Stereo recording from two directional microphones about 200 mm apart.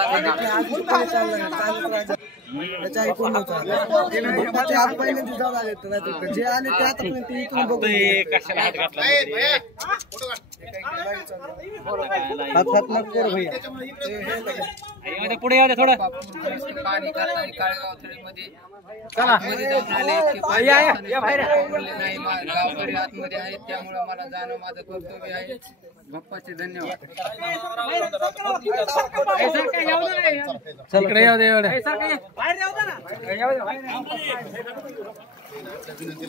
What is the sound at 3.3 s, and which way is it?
Speech, 15° left (ahead or behind).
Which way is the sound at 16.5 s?
60° right (ahead or behind).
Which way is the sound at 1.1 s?
45° right (ahead or behind).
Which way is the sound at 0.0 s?
30° right (ahead or behind).